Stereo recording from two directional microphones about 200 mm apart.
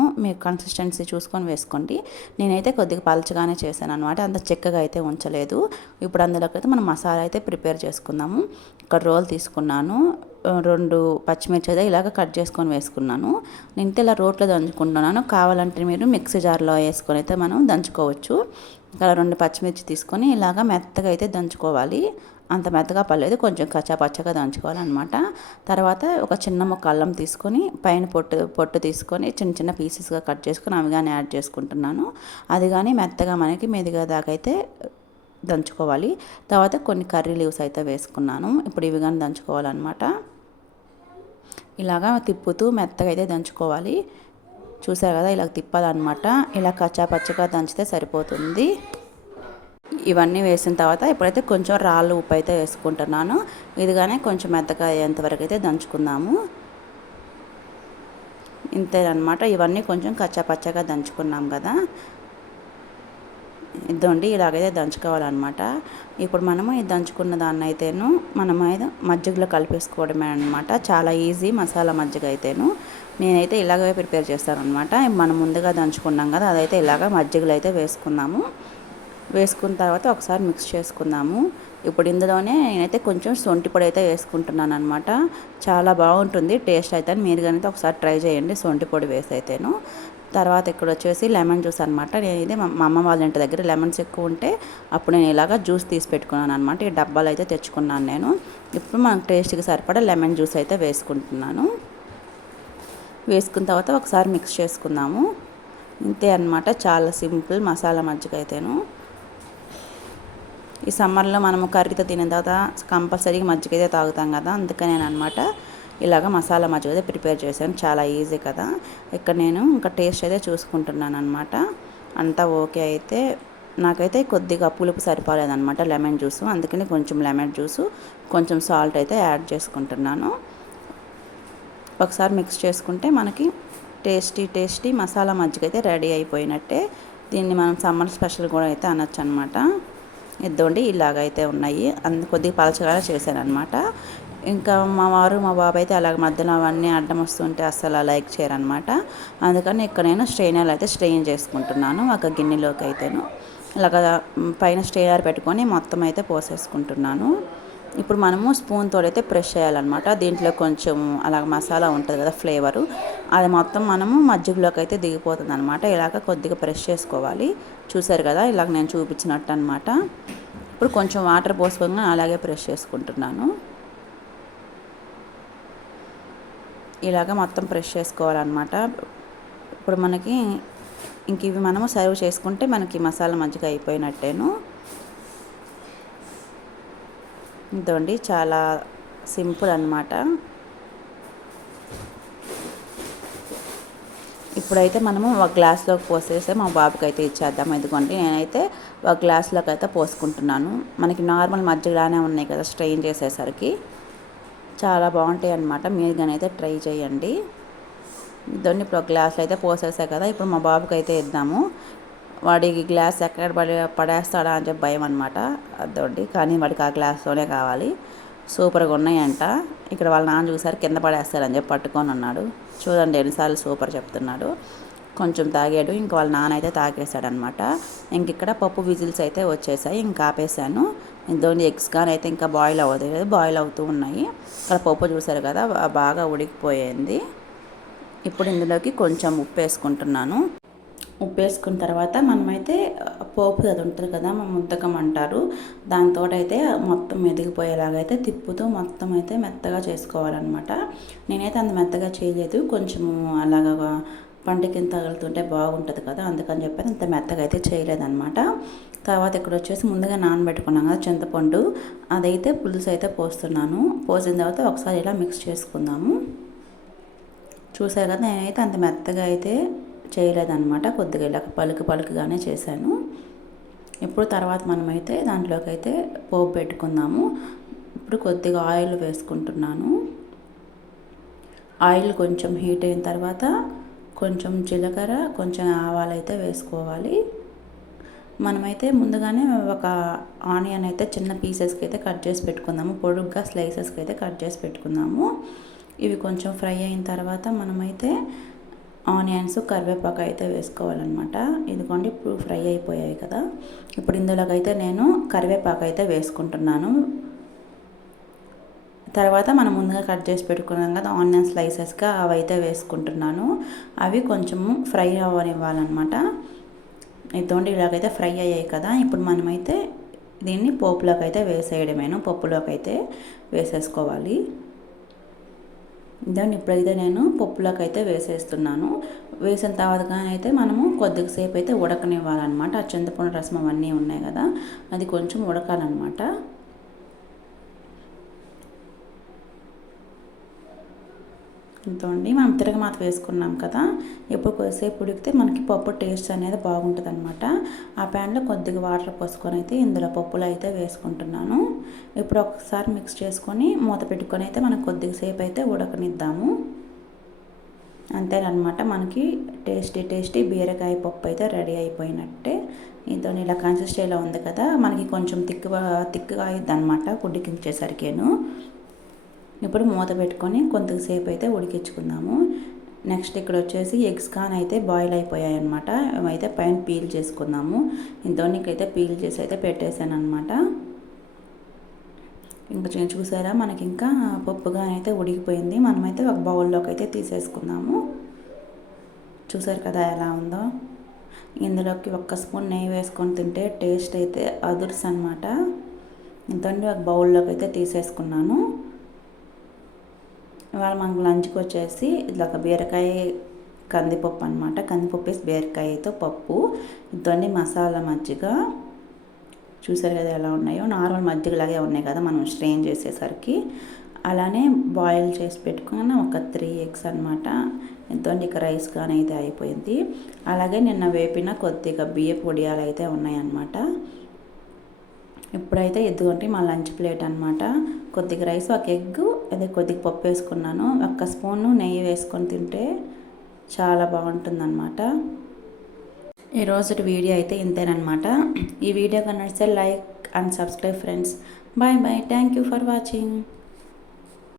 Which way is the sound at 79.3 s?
35° left (ahead or behind).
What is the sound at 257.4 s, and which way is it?
A woman's voice, 45° left (ahead or behind).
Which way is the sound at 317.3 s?
35° left (ahead or behind).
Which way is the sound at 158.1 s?
30° left (ahead or behind).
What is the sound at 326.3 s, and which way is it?
A woman's voice, 35° left (ahead or behind).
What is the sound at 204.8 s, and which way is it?
A woman's voice, 25° left (ahead or behind).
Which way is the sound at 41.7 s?
35° left (ahead or behind).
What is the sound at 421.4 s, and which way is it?
A woman's voice, 35° left (ahead or behind).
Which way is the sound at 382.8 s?
30° left (ahead or behind).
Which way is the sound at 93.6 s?
35° left (ahead or behind).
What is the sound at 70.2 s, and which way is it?
A woman's voice, 35° left (ahead or behind).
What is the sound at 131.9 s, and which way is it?
A woman's voice, 35° left (ahead or behind).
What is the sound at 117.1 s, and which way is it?
A woman's voice, 35° left (ahead or behind).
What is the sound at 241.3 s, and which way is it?
A woman's voice, 35° left (ahead or behind).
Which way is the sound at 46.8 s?
35° left (ahead or behind).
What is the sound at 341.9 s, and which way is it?
A woman's voice, 35° left (ahead or behind).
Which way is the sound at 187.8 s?
30° left (ahead or behind).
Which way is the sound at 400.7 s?
35° left (ahead or behind).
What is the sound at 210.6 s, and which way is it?
A woman's voice, 25° left (ahead or behind).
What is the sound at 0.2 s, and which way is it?
A woman's voice, 35° left (ahead or behind).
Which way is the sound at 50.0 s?
40° left (ahead or behind).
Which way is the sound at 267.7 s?
40° left (ahead or behind).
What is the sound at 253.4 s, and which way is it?
A woman's voice, 35° left (ahead or behind).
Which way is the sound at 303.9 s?
40° left (ahead or behind).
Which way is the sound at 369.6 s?
30° left (ahead or behind).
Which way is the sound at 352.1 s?
35° left (ahead or behind).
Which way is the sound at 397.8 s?
35° left (ahead or behind).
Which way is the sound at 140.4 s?
30° left (ahead or behind).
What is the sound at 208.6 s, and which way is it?
A woman's voice, 25° left (ahead or behind).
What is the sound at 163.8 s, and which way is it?
A woman's voice, 25° left (ahead or behind).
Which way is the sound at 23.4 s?
35° left (ahead or behind).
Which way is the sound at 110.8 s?
35° left (ahead or behind).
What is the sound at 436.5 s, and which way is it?
A woman's voice, 40° left (ahead or behind).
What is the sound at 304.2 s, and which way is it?
A woman's voice, 40° left (ahead or behind).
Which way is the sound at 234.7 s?
25° left (ahead or behind).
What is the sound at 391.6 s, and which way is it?
Speech, 30° left (ahead or behind).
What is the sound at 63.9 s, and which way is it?
A woman's voice, 35° left (ahead or behind).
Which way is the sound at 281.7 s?
40° left (ahead or behind).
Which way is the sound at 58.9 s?
35° left (ahead or behind).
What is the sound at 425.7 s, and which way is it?
A woman's voice, 35° left (ahead or behind).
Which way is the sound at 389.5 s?
35° left (ahead or behind).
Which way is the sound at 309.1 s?
40° left (ahead or behind).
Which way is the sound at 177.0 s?
30° left (ahead or behind).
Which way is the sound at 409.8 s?
35° left (ahead or behind).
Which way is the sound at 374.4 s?
35° left (ahead or behind).